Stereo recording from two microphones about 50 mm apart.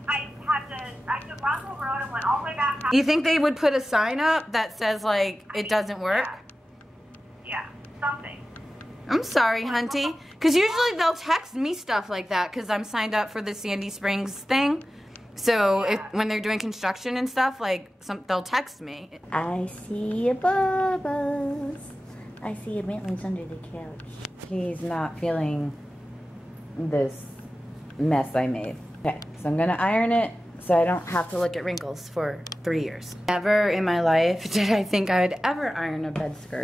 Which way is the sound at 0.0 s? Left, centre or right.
Right.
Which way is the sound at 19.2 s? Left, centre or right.
Left.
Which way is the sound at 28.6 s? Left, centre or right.
Left.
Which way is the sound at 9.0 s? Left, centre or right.
Centre.